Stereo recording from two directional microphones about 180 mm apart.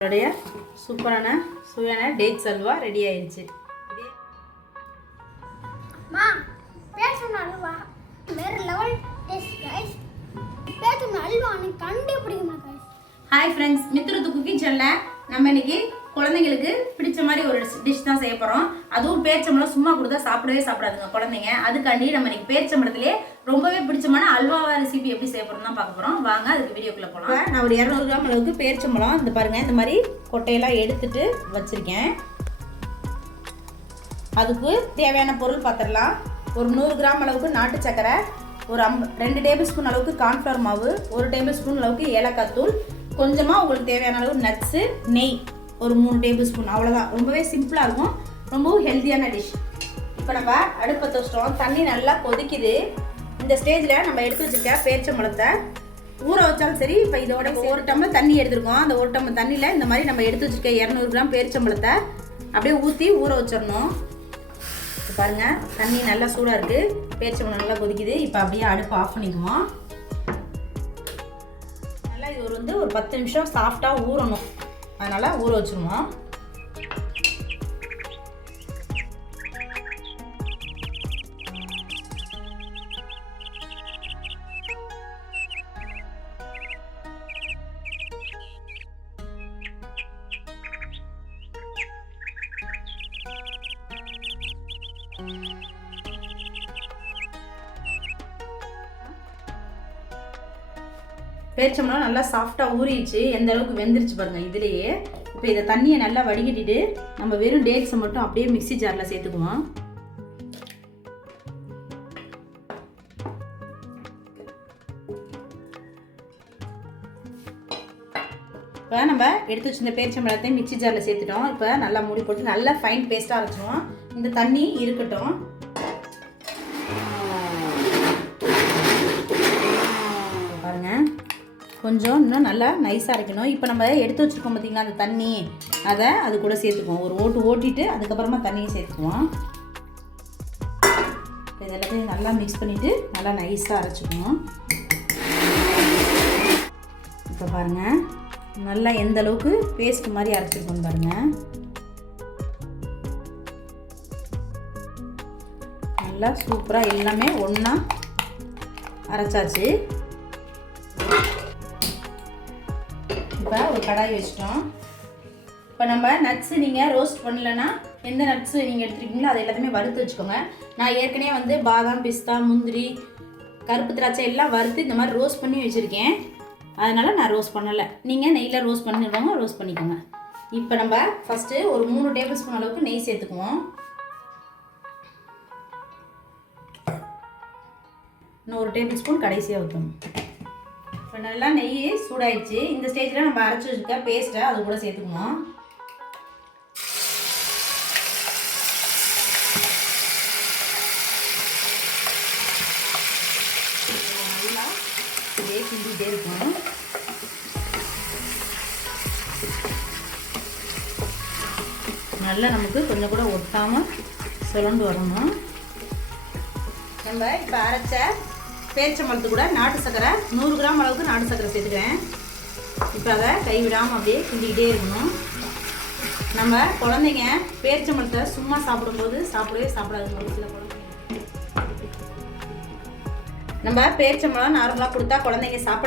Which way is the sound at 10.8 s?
Centre (ahead or behind).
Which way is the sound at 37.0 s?
20° left (ahead or behind).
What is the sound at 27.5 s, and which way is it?
A woman's voice, 35° left (ahead or behind).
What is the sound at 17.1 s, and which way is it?
A woman's voice, 10° left (ahead or behind).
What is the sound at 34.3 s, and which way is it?
A woman's voice, 40° left (ahead or behind).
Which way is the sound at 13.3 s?
Centre (ahead or behind).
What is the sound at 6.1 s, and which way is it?
Music, centre (ahead or behind).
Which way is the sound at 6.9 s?
Centre (ahead or behind).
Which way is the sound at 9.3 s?
5° right (ahead or behind).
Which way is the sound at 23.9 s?
10° left (ahead or behind).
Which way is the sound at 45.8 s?
40° left (ahead or behind).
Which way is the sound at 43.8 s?
30° left (ahead or behind).